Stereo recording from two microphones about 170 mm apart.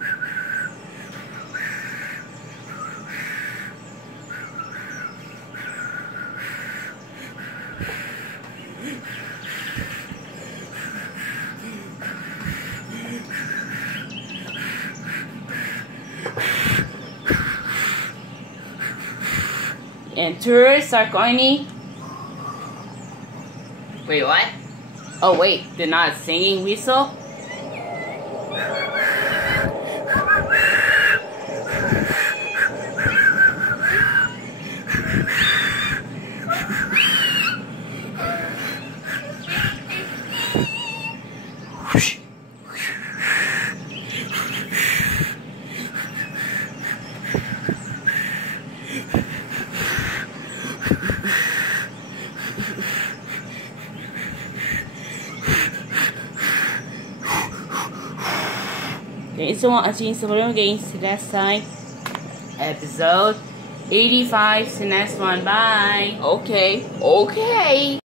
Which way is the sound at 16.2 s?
40° right (ahead or behind).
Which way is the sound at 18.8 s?
30° right (ahead or behind).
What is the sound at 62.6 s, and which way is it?
A woman's voice, 20° right (ahead or behind).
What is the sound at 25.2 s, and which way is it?
A woman's voice, 20° right (ahead or behind).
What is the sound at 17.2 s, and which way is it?
Crow, 25° right (ahead or behind).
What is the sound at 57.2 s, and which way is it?
Snort, 25° right (ahead or behind).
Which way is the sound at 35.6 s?
15° right (ahead or behind).